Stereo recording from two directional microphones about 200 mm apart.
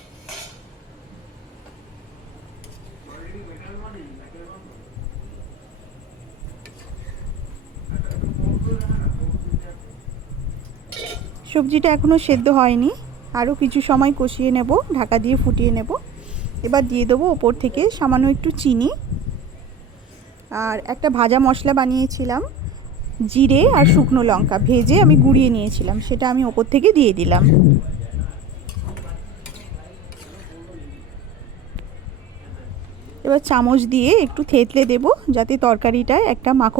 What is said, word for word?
সবজিটা এখনও সেদ্ধ হয়নি, আরও কিছু সময় কষিয়ে নেব, ঢাকা দিয়ে ফুটিয়ে নেব। এবার দিয়ে দেবো ওপর থেকে সামান্য একটু চিনি। আর একটা ভাজা মশলা বানিয়েছিলাম, জিরে আর শুকনো লঙ্কা ভেজে আমি গুঁড়িয়ে নিয়েছিলাম, সেটা আমি ওপর থেকে দিয়ে দিলাম। এবার চামচ দিয়ে একটু থেতলে দেব, যাতে তরকারিটায় একটা মাখো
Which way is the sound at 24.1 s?
10° right (ahead or behind).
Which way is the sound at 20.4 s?
15° right (ahead or behind).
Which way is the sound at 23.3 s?
30° right (ahead or behind).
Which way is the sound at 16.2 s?
5° right (ahead or behind).